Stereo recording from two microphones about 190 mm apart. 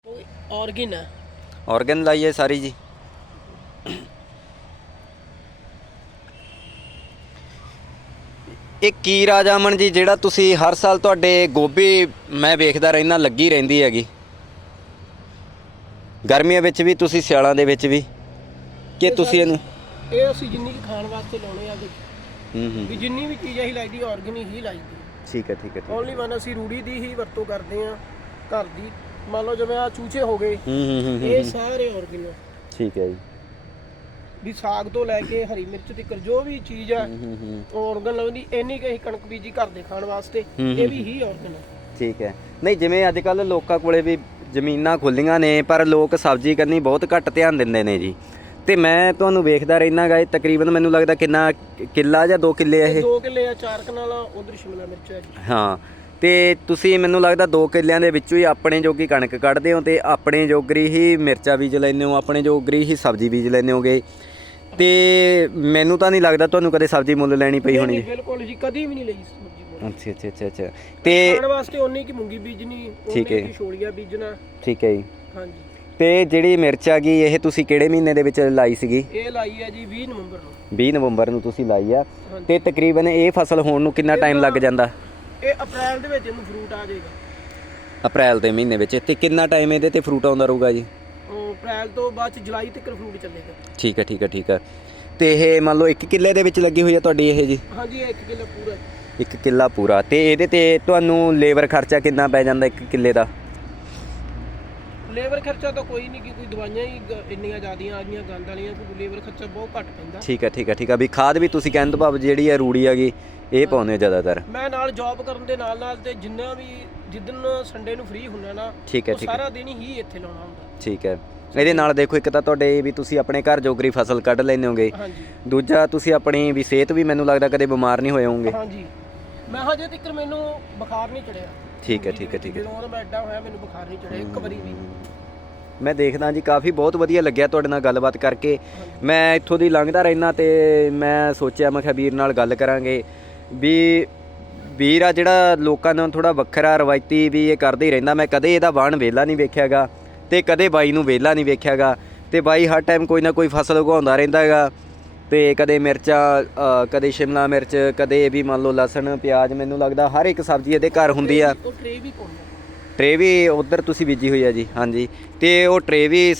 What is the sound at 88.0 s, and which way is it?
Speech, 25° right (ahead or behind).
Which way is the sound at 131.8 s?
5° left (ahead or behind).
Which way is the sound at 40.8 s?
35° right (ahead or behind).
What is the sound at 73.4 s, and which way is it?
Speech, 10° right (ahead or behind).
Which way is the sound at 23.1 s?
10° right (ahead or behind).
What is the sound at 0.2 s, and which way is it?
Speech, 45° right (ahead or behind).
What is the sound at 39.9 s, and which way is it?
Speech, 15° right (ahead or behind).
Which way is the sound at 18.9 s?
30° right (ahead or behind).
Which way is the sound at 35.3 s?
20° right (ahead or behind).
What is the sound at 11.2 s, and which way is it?
A man's voice, 15° right (ahead or behind).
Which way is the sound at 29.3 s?
25° left (ahead or behind).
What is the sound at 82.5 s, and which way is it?
Speech, 25° left (ahead or behind).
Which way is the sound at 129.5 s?
20° left (ahead or behind).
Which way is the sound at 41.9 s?
15° left (ahead or behind).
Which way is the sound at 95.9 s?
40° right (ahead or behind).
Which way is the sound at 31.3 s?
35° right (ahead or behind).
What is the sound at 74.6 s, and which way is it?
Speech, 15° left (ahead or behind).